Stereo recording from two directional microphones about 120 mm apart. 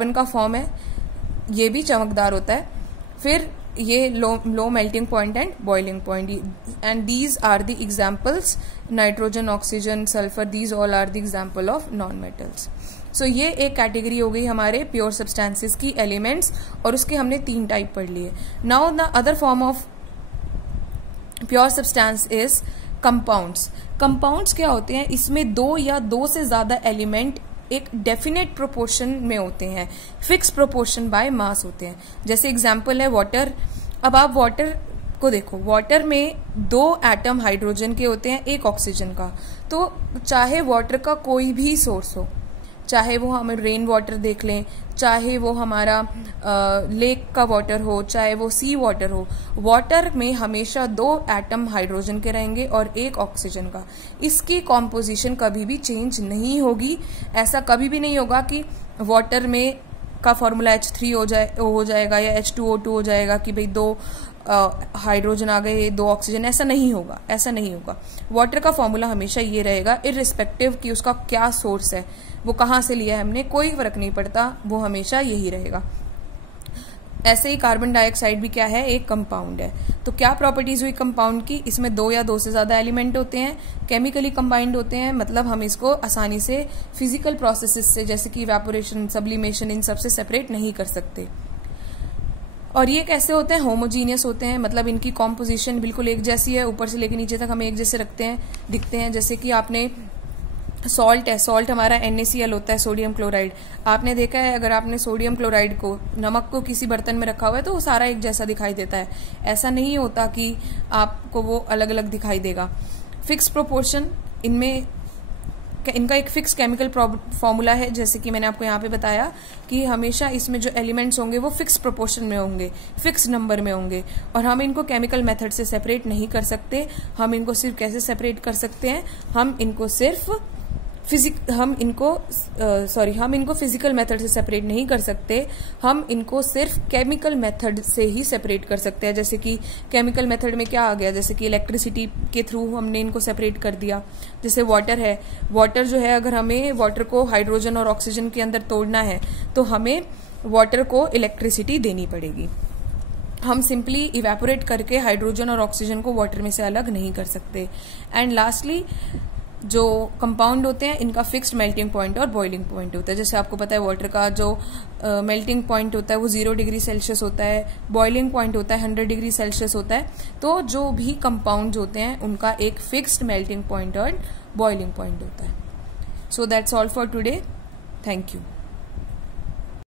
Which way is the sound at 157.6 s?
60° right (ahead or behind).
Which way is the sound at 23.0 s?
45° right (ahead or behind).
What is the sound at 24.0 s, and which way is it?
A woman's voice, 60° right (ahead or behind).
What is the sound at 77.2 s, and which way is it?
A woman's voice, 45° right (ahead or behind).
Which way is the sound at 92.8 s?
45° right (ahead or behind).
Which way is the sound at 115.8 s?
50° right (ahead or behind).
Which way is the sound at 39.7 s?
30° right (ahead or behind).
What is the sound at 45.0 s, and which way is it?
A woman's voice, 35° right (ahead or behind).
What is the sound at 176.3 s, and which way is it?
A woman's voice, 45° right (ahead or behind).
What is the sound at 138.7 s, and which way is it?
A woman's voice, 50° right (ahead or behind).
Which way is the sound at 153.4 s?
45° right (ahead or behind).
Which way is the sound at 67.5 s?
45° right (ahead or behind).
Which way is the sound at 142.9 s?
55° right (ahead or behind).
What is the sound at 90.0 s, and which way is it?
A woman's voice, 40° right (ahead or behind).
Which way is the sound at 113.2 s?
50° right (ahead or behind).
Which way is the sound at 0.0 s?
35° right (ahead or behind).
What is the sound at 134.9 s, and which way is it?
A woman's voice, 50° right (ahead or behind).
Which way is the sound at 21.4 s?
45° right (ahead or behind).